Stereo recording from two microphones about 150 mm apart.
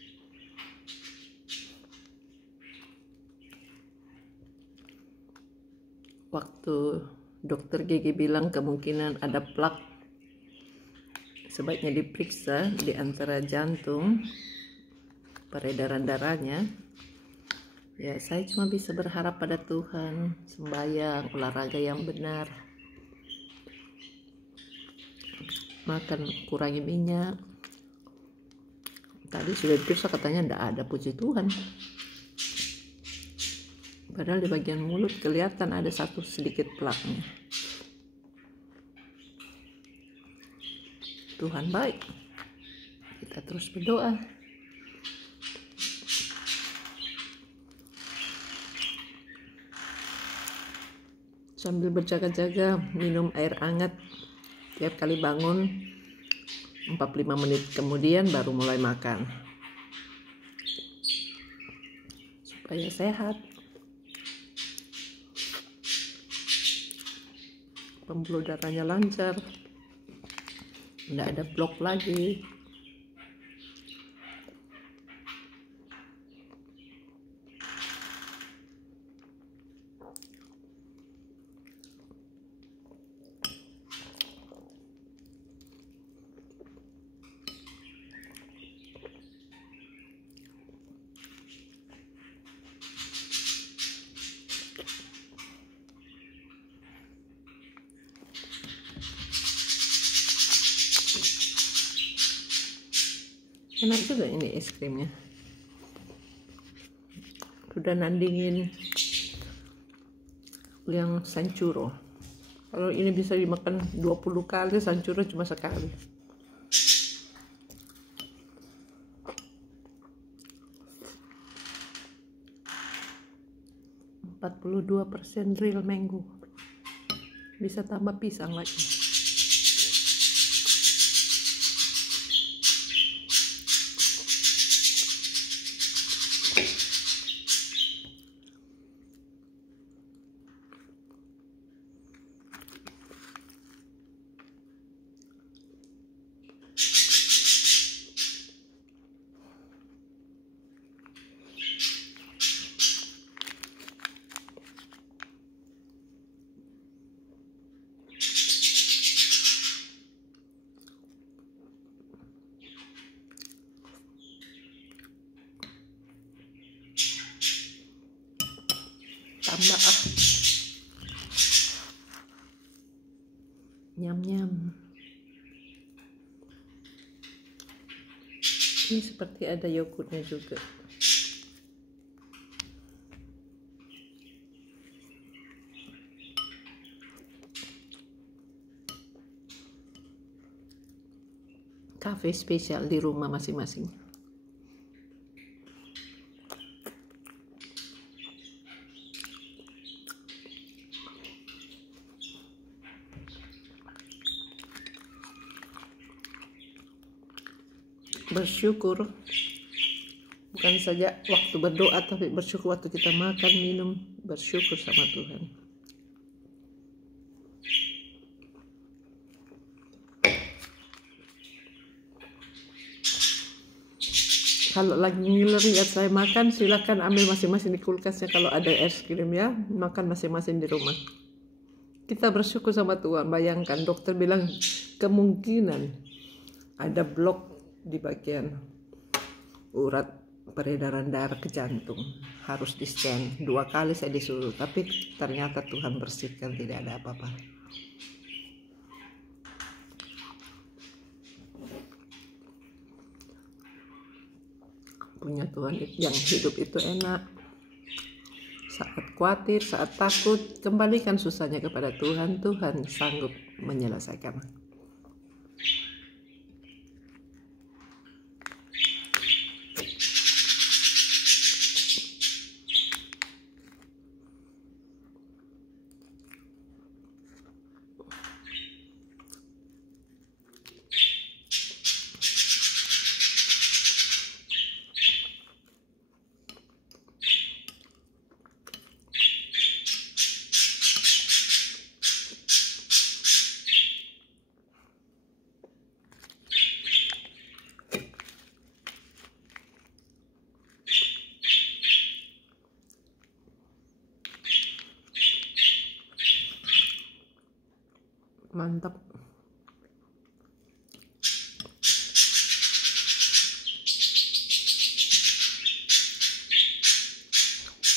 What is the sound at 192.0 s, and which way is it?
Speech, 20° right (ahead or behind).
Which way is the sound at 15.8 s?
15° right (ahead or behind).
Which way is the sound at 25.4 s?
15° right (ahead or behind).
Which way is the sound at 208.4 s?
15° right (ahead or behind).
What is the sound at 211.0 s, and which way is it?
Speech, 20° right (ahead or behind).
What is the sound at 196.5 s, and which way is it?
Music, 15° right (ahead or behind).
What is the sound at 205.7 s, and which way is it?
Biting, 15° right (ahead or behind).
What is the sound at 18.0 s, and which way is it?
Speech, 15° right (ahead or behind).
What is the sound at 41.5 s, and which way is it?
Speech, 15° right (ahead or behind).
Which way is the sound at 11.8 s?
15° right (ahead or behind).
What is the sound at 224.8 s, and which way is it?
Speech, 20° right (ahead or behind).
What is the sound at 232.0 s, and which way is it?
Speech, 20° right (ahead or behind).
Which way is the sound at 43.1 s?
15° right (ahead or behind).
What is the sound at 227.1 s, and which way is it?
Speech, 20° right (ahead or behind).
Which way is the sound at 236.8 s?
20° right (ahead or behind).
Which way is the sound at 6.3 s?
15° right (ahead or behind).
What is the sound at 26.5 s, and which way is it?
Speech, 20° right (ahead or behind).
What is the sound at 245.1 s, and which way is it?
Speech, 20° right (ahead or behind).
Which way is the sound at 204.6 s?
10° left (ahead or behind).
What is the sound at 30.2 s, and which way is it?
Speech, 15° right (ahead or behind).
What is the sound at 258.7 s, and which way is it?
Speech, 20° right (ahead or behind).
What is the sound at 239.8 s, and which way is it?
Speech, 20° right (ahead or behind).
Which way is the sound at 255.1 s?
20° right (ahead or behind).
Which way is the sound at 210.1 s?
15° right (ahead or behind).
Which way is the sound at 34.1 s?
15° right (ahead or behind).